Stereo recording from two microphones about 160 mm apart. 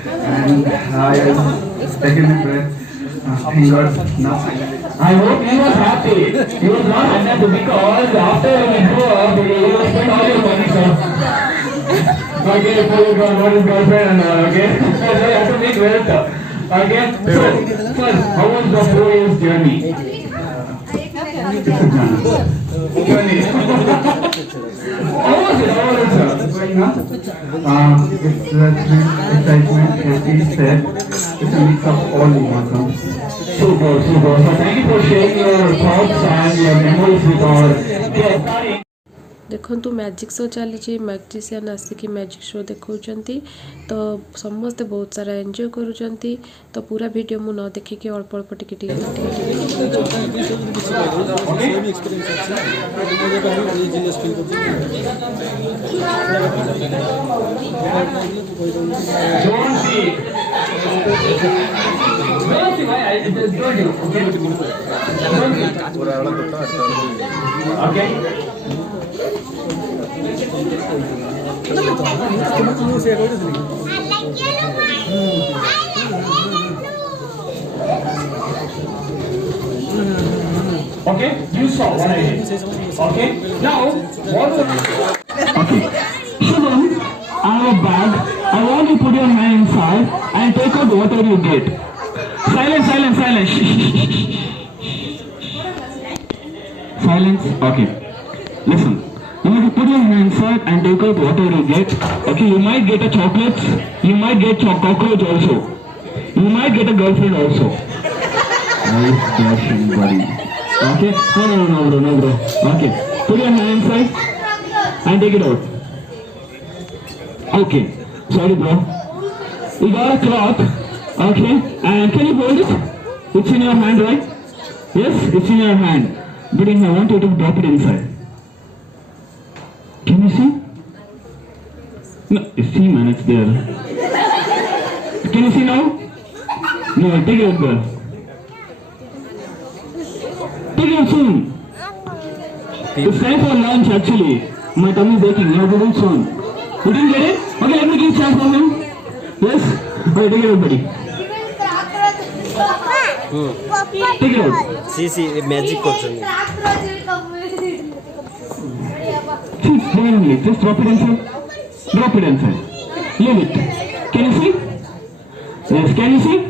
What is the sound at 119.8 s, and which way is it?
A man's voice, 35° right (ahead or behind).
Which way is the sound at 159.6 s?
45° right (ahead or behind).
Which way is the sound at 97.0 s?
45° right (ahead or behind).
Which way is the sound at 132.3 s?
45° right (ahead or behind).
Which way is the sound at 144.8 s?
30° right (ahead or behind).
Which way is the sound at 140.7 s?
35° right (ahead or behind).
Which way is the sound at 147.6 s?
35° right (ahead or behind).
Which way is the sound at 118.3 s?
40° right (ahead or behind).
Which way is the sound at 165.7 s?
40° right (ahead or behind).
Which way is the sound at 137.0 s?
40° right (ahead or behind).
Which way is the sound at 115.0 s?
35° right (ahead or behind).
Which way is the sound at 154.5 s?
Centre (ahead or behind).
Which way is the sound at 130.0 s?
40° right (ahead or behind).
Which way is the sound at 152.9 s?
5° left (ahead or behind).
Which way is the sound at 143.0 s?
15° left (ahead or behind).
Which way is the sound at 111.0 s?
35° right (ahead or behind).